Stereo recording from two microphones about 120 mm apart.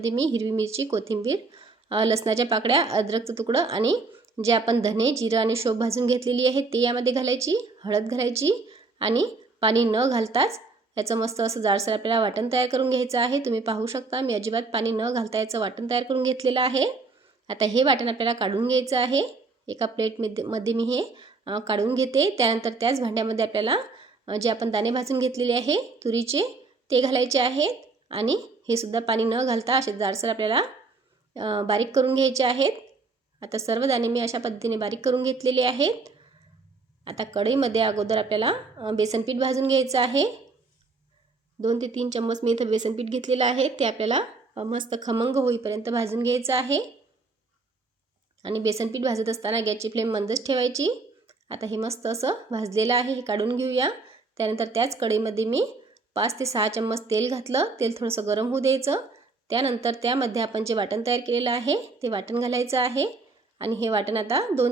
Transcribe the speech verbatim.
मी हिरवी मिरची, कोथिंबीर, लसणाच्या पाकळ्या, अद्रकचं तुकडं आणि जे आपण धने, जिरं आणि शोभ भाजून घेतलेली आहे ते यामध्ये घालायची, हळद घालायची आणि पाणी न घालताच याचं मस्त असं जाडसर आपल्याला वाटण तयार करून घ्यायचं आहे। तुम्ही पाहू शकता मी अजिबात पाणी न घालता याचं वाटण तयार करून घेतलेलं आहे। आता हे वाटण आपल्याला काढून घ्यायचं आहे। एका प्लेटमध्ये मध्ये मी हे काढून घेते। त्यानंतर त्याच भांड्यामध्ये आपल्याला जे आपण दाणे भाजून घेतलेले आहे तुरीचे ते घालायचे आहेत आणि हे सुद्धा पाणी न घालता असे जाडसर आपल्याला बारीक करून घ्यायचे आहेत। आता सर्व दाणे मी अशा पद्धतीने बारीक करून घेतलेले आहेत। आता कढईमध्ये अगोदर आपल्याला बेसन पीठ भाजून घ्यायचं आहे। दोन ते तीन चम्मच मी इथं बेसन पीठ घेतलेलं आहे ते आपल्याला मस्त खमंग होईपर्यंत भाजून घ्यायचं आहे आणि बेसन पीठ भाजत असताना गॅसची फ्लेम मंदच ठेवायची। आता हे मस्त असं भाजलेलं आहे, हे काढून घेऊया। त्यानंतर त्याच कढईमध्ये मी पाच ते सहा चम्मच तेल घातलं। तेल थोडंसं गरम होऊ द्यायचं। त्यानंतर त्यामध्ये आपण जे वाटण तयार केलेलं आहे ते वाटण घालायचं आहे आणि हे वाटण आता दोन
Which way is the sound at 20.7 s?
45° right (ahead or behind).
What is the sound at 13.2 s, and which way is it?
A woman's voice, 25° right (ahead or behind).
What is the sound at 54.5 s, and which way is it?
A woman's voice, 25° right (ahead or behind).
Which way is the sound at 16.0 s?
45° right (ahead or behind).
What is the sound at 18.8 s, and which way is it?
A woman's voice, 30° right (ahead or behind).